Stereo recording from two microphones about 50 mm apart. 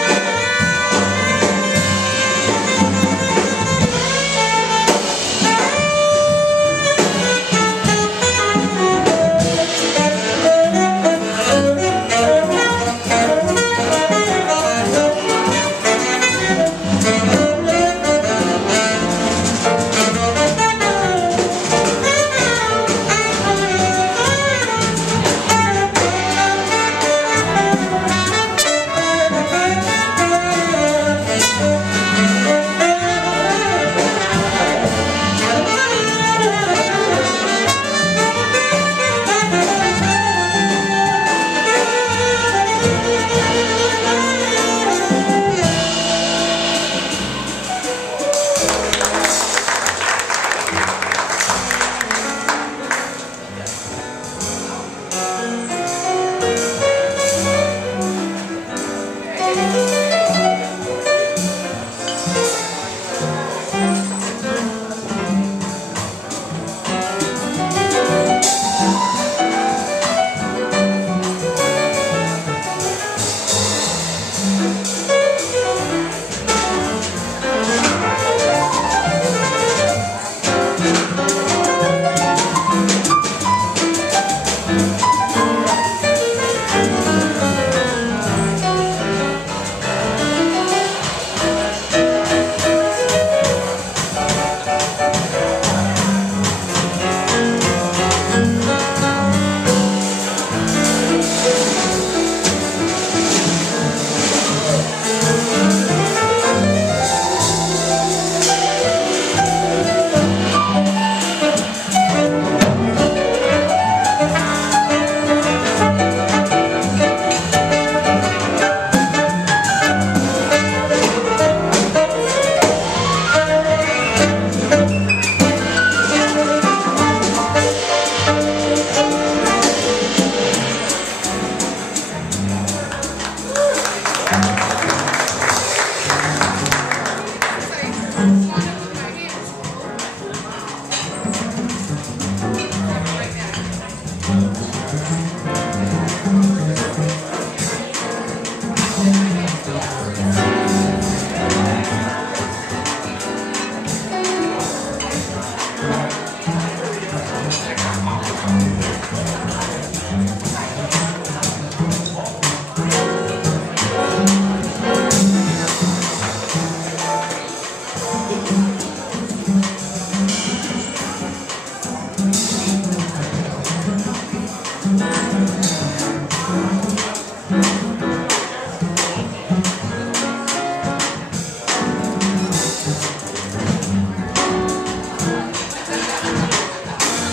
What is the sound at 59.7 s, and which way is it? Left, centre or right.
Music, centre.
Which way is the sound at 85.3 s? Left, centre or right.
Centre.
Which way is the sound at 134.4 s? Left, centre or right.
Centre.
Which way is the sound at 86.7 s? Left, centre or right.
Centre.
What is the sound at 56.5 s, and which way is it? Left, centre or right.
Music, centre.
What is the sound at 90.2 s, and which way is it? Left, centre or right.
Music, centre.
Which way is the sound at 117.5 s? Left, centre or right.
Centre.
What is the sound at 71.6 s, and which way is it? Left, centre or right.
Music, centre.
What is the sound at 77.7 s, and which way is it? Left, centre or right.
Music, centre.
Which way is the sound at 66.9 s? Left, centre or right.
Centre.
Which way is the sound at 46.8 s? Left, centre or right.
Centre.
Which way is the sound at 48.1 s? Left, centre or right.
Centre.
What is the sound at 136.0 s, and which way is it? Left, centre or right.
Music, centre.